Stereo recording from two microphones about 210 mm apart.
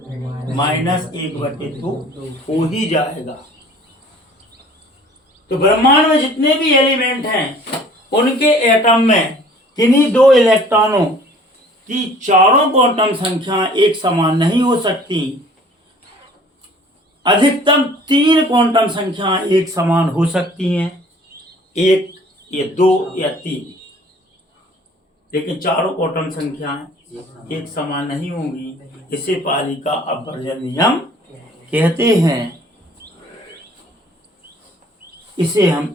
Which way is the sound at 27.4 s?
40° left (ahead or behind).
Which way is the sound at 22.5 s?
35° left (ahead or behind).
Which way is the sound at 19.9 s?
5° right (ahead or behind).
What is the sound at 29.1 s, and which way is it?
Speech, 40° left (ahead or behind).